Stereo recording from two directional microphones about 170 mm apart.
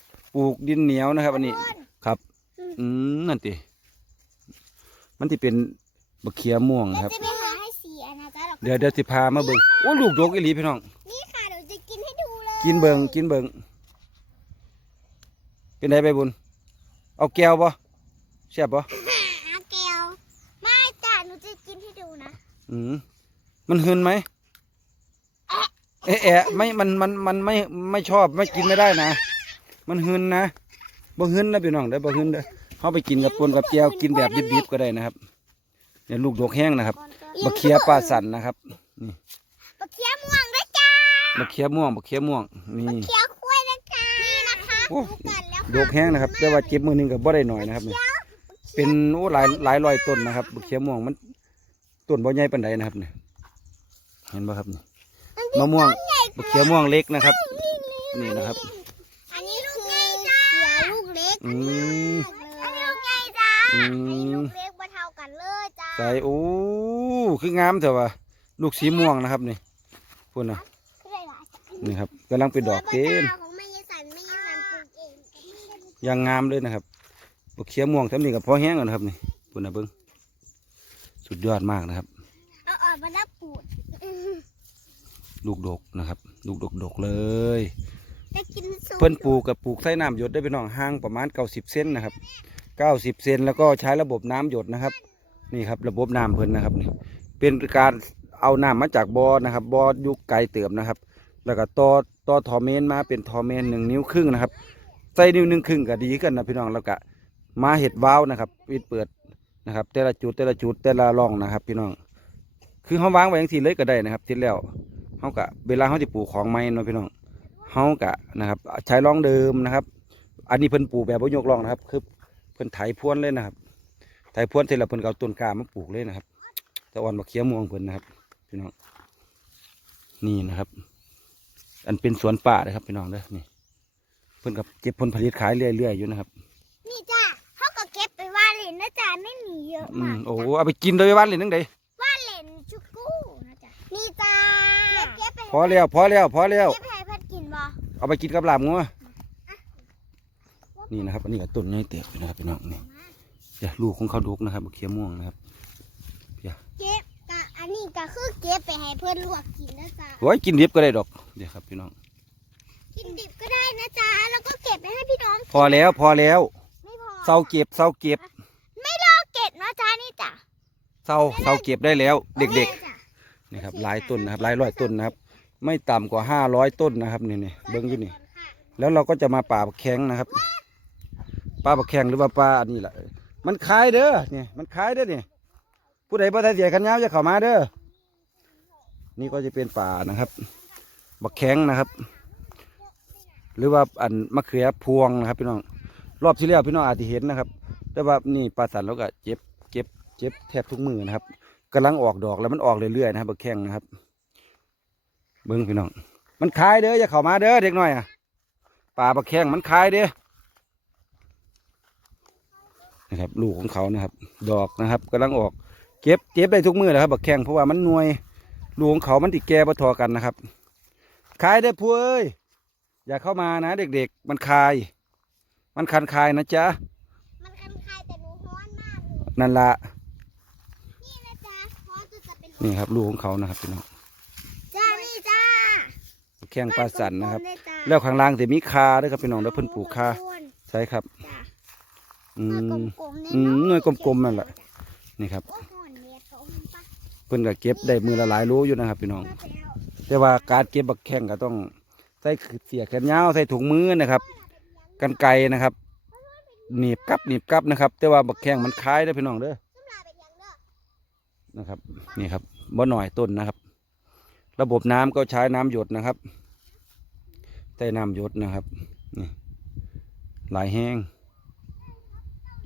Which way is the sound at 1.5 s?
20° left (ahead or behind).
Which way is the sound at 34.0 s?
10° right (ahead or behind).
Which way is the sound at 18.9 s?
35° right (ahead or behind).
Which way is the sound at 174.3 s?
Centre (ahead or behind).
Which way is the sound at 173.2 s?
5° right (ahead or behind).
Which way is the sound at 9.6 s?
30° left (ahead or behind).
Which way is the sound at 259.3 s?
15° right (ahead or behind).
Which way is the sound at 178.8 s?
15° right (ahead or behind).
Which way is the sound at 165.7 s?
10° right (ahead or behind).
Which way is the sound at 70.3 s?
Centre (ahead or behind).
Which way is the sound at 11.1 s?
40° left (ahead or behind).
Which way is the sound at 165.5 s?
Centre (ahead or behind).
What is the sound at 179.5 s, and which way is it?
Speech, centre (ahead or behind).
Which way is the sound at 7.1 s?
30° left (ahead or behind).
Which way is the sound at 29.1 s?
65° left (ahead or behind).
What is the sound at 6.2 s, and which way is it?
Speech, 25° right (ahead or behind).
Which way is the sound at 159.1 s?
55° right (ahead or behind).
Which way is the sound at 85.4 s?
Centre (ahead or behind).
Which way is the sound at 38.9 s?
15° left (ahead or behind).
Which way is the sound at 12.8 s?
20° right (ahead or behind).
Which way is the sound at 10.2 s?
Centre (ahead or behind).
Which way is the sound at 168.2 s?
Centre (ahead or behind).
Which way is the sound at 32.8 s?
25° right (ahead or behind).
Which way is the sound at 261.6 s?
20° right (ahead or behind).